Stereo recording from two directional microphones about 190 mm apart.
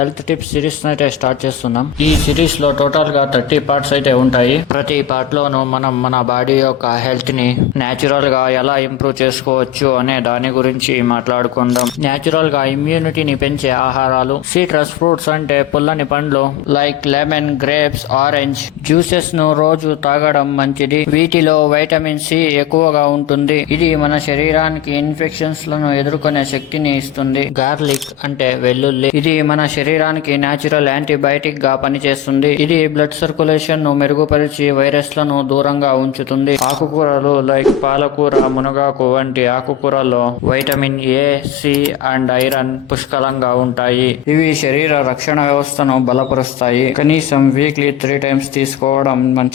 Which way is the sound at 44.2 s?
35° left (ahead or behind).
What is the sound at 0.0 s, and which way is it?
Speech, 40° left (ahead or behind).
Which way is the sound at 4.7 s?
45° left (ahead or behind).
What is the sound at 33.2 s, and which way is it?
Speech, 40° left (ahead or behind).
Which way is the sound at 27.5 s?
40° left (ahead or behind).